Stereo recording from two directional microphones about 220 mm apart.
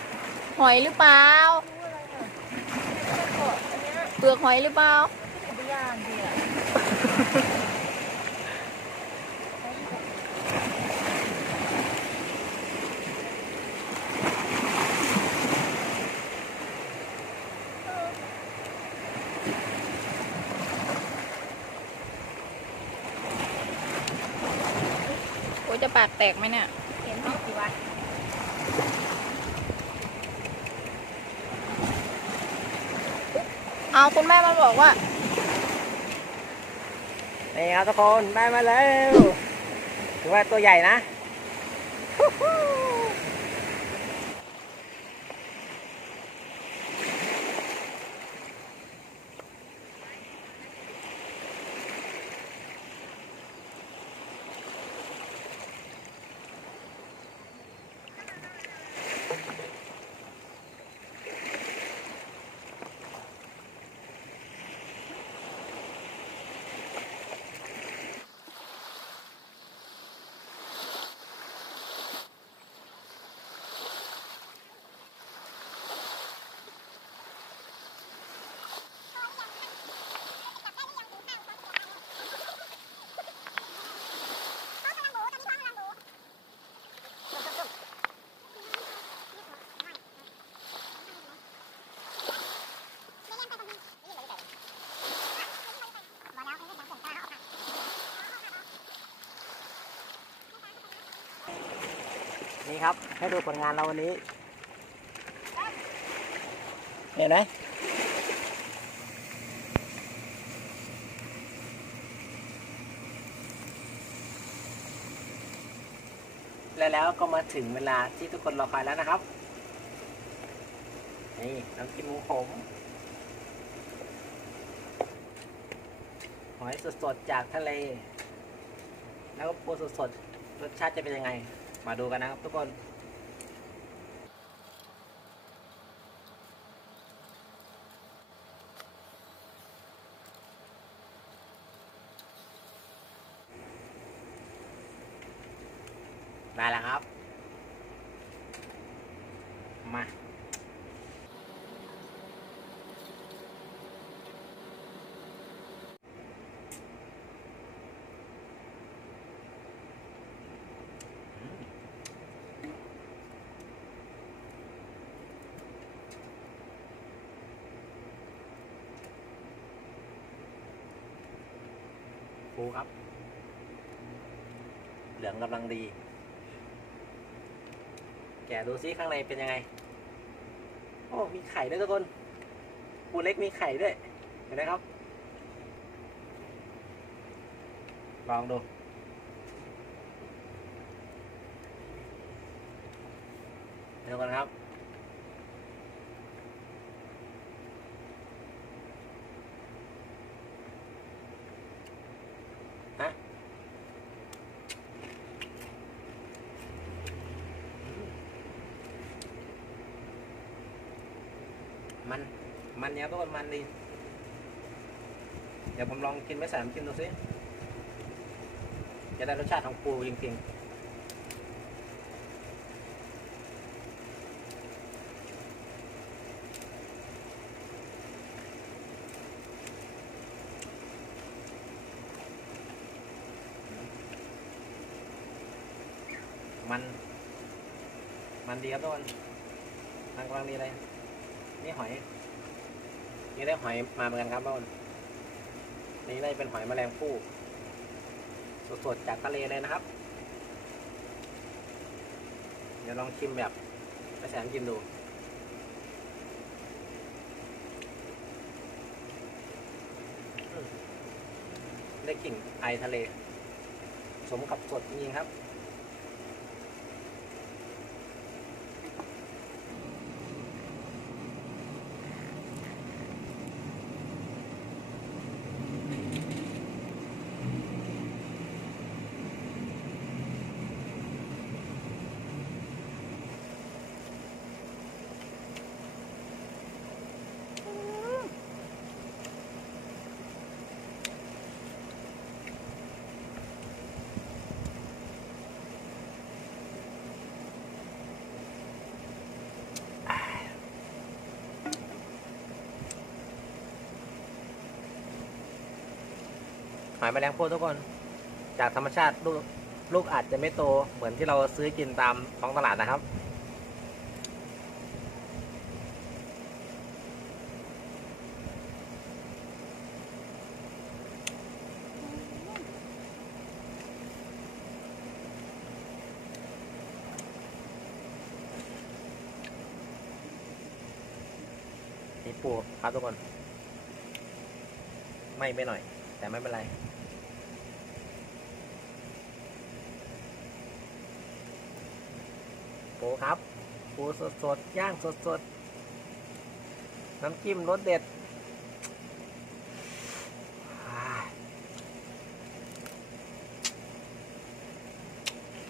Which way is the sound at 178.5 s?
5° left (ahead or behind).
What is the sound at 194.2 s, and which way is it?
Speech, centre (ahead or behind).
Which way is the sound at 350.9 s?
5° right (ahead or behind).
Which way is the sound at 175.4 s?
5° left (ahead or behind).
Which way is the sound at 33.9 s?
Centre (ahead or behind).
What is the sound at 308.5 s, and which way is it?
Speech, 5° right (ahead or behind).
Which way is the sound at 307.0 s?
5° right (ahead or behind).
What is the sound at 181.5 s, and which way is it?
Speech, centre (ahead or behind).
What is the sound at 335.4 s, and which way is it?
Speech, centre (ahead or behind).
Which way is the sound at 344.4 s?
5° right (ahead or behind).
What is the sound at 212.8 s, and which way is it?
Speech, centre (ahead or behind).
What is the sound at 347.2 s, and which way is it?
Speech, 5° right (ahead or behind).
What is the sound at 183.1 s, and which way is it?
Speech, centre (ahead or behind).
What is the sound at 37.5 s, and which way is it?
Speech, centre (ahead or behind).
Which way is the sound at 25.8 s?
25° right (ahead or behind).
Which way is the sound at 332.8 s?
5° right (ahead or behind).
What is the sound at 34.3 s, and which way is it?
Speech, 20° right (ahead or behind).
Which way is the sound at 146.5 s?
Centre (ahead or behind).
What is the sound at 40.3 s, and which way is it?
Speech, 5° left (ahead or behind).